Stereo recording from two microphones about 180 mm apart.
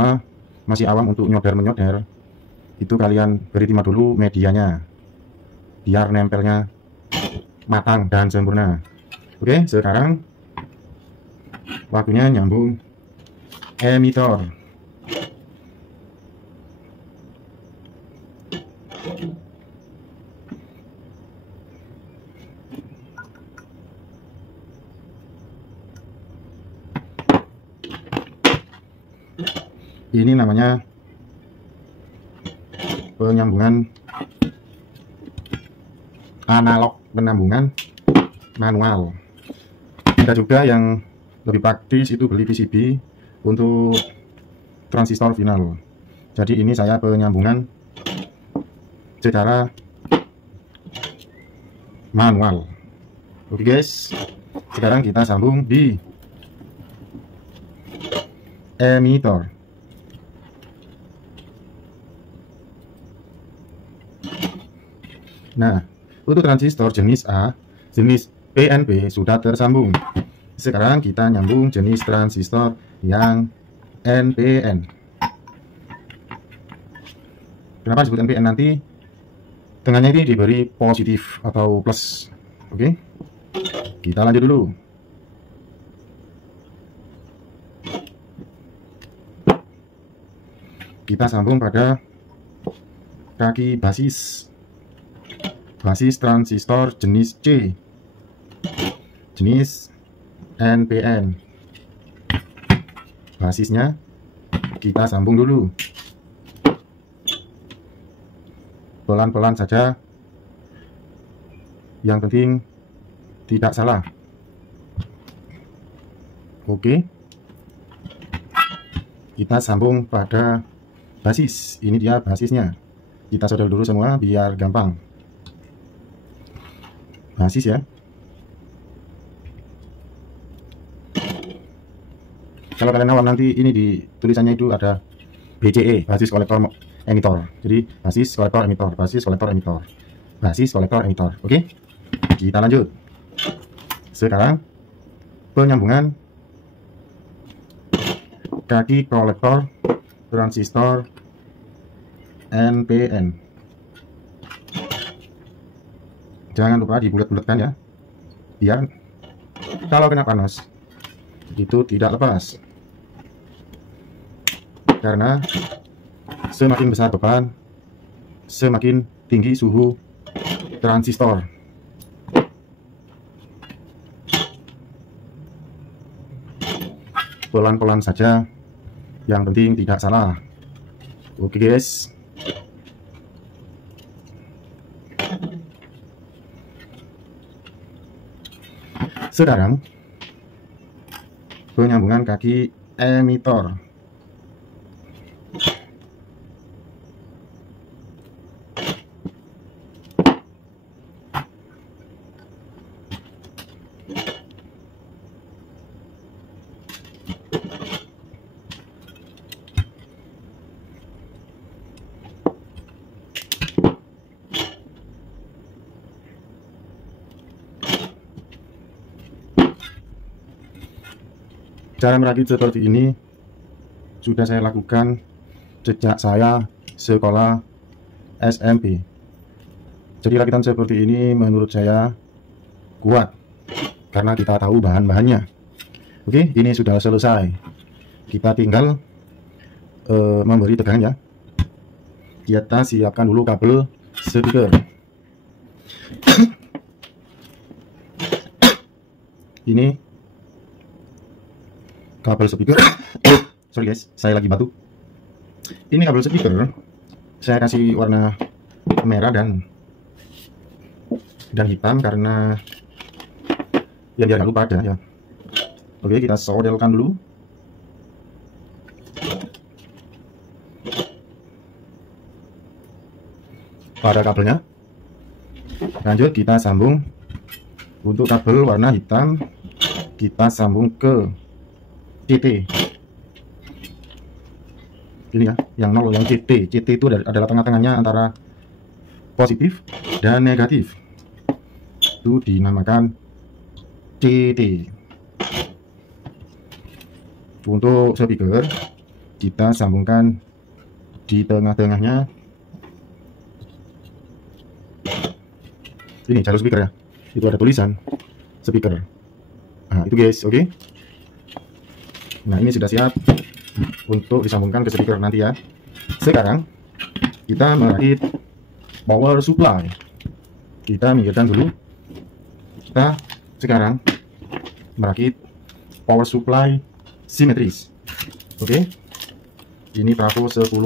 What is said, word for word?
masih awam untuk nyodar-menyodar, itu kalian beri timah dulu medianya biar nempelnya matang dan sempurna. Oke, sekarang waktunya nyambung emitor. Ini namanya penyambungan analog, penambungan manual. Ada juga yang lebih praktis, itu beli P C B untuk transistor final. Jadi ini saya penyambungan secara manual. Oke guys, sekarang kita sambung di emitor. Nah, untuk transistor jenis A, jenis P N P sudah tersambung. Sekarang kita nyambung jenis transistor yang N P N. Kenapa disebut N P N? Nanti tengahnya ini diberi positif atau plus. Oke, kita lanjut dulu. Kita sambung pada kaki basis. Basis transistor jenis C, jenis N P N. Basisnya kita sambung dulu, pelan-pelan saja, yang penting tidak salah. Oke, kita sambung pada basis. Ini dia basisnya, kita solder dulu semua biar gampang. Basis ya. Kalau kalian awam nanti ini di tulisannya itu ada B C E, basis kolektor emitor. Jadi basis kolektor emitor, basis kolektor emitor, basis kolektor emitor. Oke, kita lanjut. Sekarang penyambungan kaki kolektor transistor N P N. Jangan lupa dibulat-bulatkan ya, biar kalau kena panas itu tidak lepas. Karena semakin besar beban, semakin tinggi suhu transistor. Pelan-pelan saja, yang penting tidak salah. Oke guys. Sekarang penyambungan kaki emitor. Cara merakit seperti ini sudah saya lakukan sejak saya sekolah S M P. Jadi rakitan seperti ini menurut saya kuat karena kita tahu bahan-bahannya. Oke, ini sudah selesai. Kita tinggal uh, memberi tegangan ya. Kita siapkan dulu kabel speaker. Ini kabel speaker. Oh, sorry guys, saya lagi batuk. Ini kabel speaker saya kasih warna merah dan dan hitam karena ya biar nggak lupa ada ya. Oke, kita solderkan dulu. Pada kabelnya. Lanjut kita sambung. Untuk kabel warna hitam kita sambung ke C T. Ini ya, yang nol, yang C T. C T itu adalah tengah-tengahnya antara positif dan negatif. Itu dinamakan C T. Untuk speaker kita sambungkan di tengah-tengahnya. Ini jalur speaker ya. Itu ada tulisan speaker. Nah, itu guys, oke. Okay? Nah, ini sudah siap untuk disambungkan ke speaker nanti ya. Sekarang kita merakit power supply. Kita minggirkan dulu. Kita sekarang merakit power supply simetris. Oke. Ini trafo sepuluh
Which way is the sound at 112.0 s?
70° left (ahead or behind).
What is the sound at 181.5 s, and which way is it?
Speech, 70° left (ahead or behind).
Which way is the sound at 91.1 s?
70° left (ahead or behind).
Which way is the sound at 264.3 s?
70° left (ahead or behind).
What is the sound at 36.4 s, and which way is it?
Speech, 70° left (ahead or behind).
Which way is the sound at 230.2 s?
70° left (ahead or behind).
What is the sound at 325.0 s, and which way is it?
Speech, 70° left (ahead or behind).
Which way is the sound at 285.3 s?
70° left (ahead or behind).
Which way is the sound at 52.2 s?
65° left (ahead or behind).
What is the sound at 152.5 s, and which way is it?
Speech, 70° left (ahead or behind).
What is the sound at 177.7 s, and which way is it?
Speech, 80° left.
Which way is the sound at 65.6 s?
70° left (ahead or behind).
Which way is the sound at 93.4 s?
70° left (ahead or behind).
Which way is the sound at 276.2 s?
70° left (ahead or behind).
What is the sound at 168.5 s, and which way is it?
Speech, 70° left (ahead or behind).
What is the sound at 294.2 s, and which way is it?
Speech, 65° left (ahead or behind).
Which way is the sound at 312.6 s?
70° left (ahead or behind).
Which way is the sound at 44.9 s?
65° left (ahead or behind).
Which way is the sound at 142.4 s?
75° left (ahead or behind).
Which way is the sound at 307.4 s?
60° left (ahead or behind).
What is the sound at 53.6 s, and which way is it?
A man's voice, 65° left (ahead or behind).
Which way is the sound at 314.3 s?
65° left (ahead or behind).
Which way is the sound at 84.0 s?
70° left (ahead or behind).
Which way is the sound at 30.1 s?
65° left (ahead or behind).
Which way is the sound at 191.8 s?
70° left (ahead or behind).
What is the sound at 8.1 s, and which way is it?
Speech, 70° left (ahead or behind).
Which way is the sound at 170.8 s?
65° left (ahead or behind).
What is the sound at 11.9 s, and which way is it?
Speech, 60° left (ahead or behind).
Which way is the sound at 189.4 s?
65° left (ahead or behind).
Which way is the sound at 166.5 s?
70° left (ahead or behind).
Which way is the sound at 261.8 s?
70° left (ahead or behind).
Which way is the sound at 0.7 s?
70° left (ahead or behind).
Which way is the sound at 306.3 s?
70° left (ahead or behind).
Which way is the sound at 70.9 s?
70° left (ahead or behind).